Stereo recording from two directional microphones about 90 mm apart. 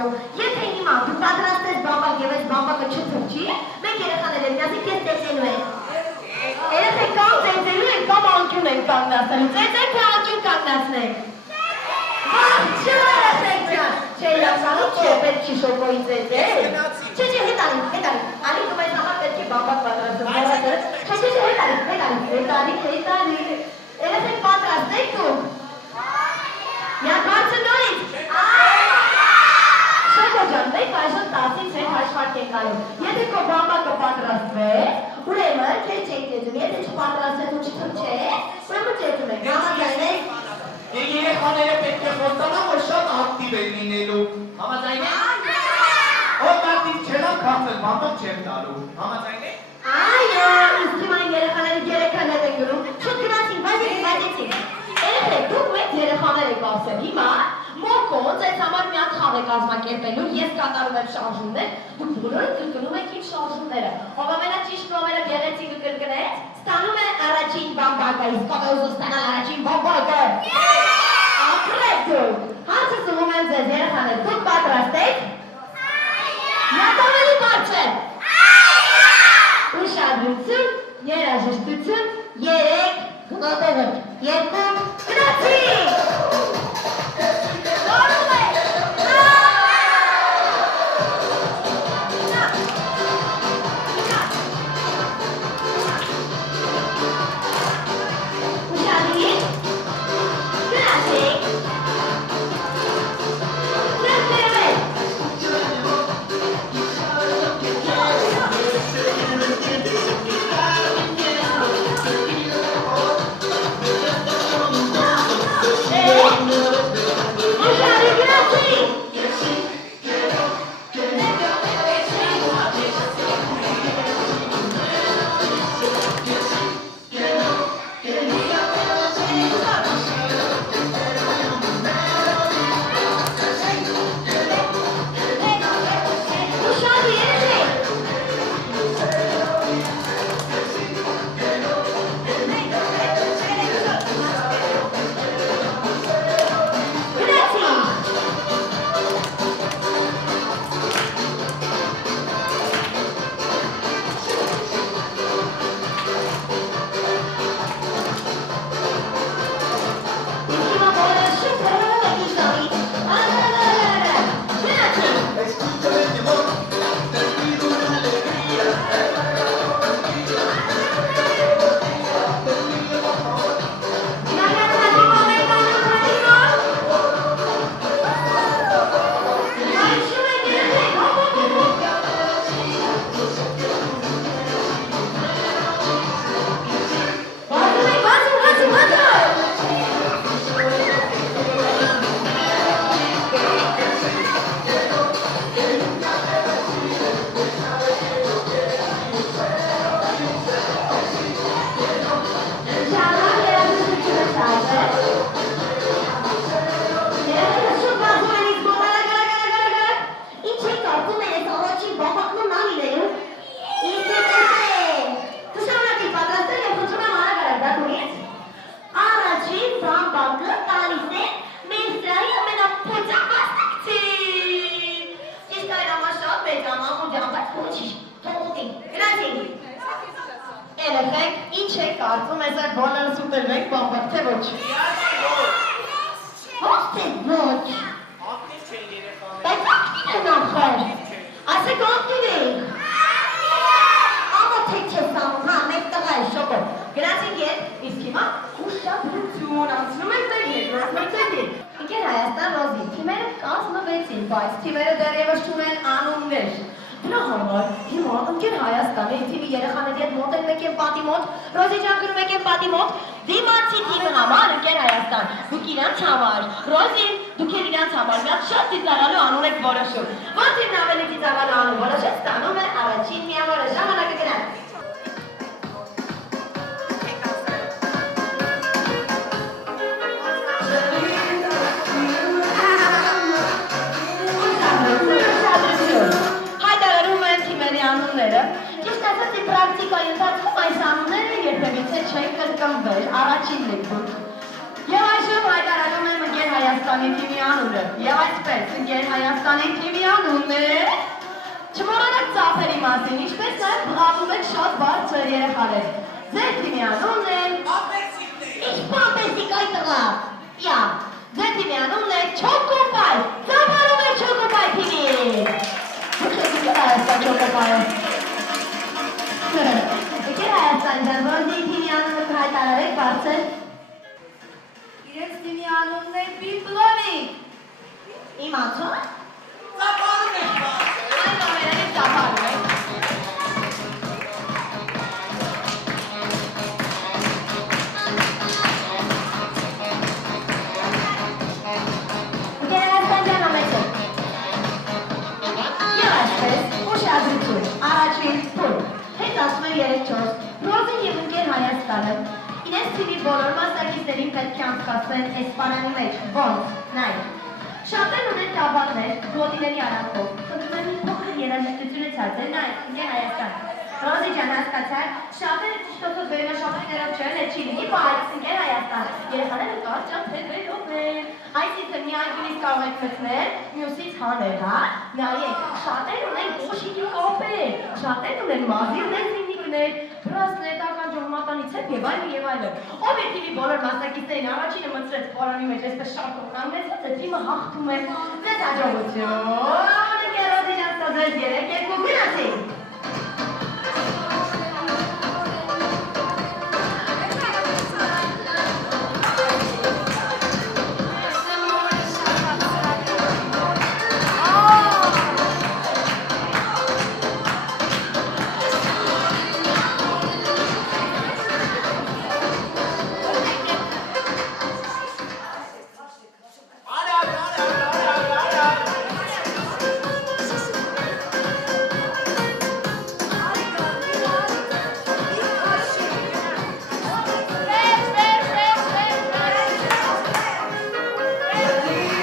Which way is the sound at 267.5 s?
90° right.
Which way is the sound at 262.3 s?
25° right (ahead or behind).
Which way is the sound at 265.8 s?
65° right (ahead or behind).